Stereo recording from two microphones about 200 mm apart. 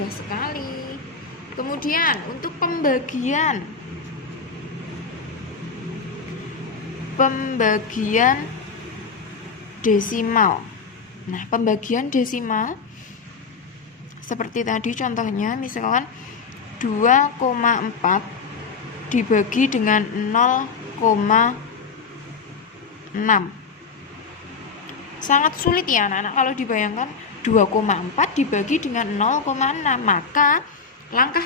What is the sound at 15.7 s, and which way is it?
A woman's voice, 40° left (ahead or behind).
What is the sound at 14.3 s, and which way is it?
A woman's voice, 40° left (ahead or behind).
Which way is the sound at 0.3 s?
45° left (ahead or behind).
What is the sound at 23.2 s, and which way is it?
A woman's voice, 40° left (ahead or behind).